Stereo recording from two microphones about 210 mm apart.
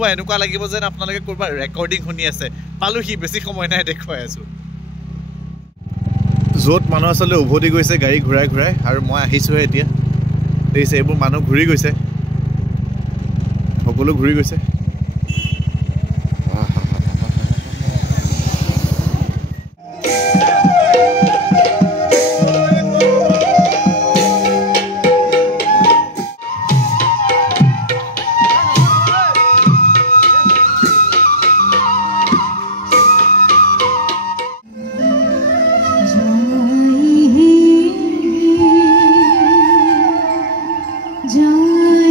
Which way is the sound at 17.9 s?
55° left (ahead or behind).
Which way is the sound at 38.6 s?
55° right (ahead or behind).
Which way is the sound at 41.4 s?
55° right (ahead or behind).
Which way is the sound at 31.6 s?
45° left (ahead or behind).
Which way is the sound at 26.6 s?
40° left (ahead or behind).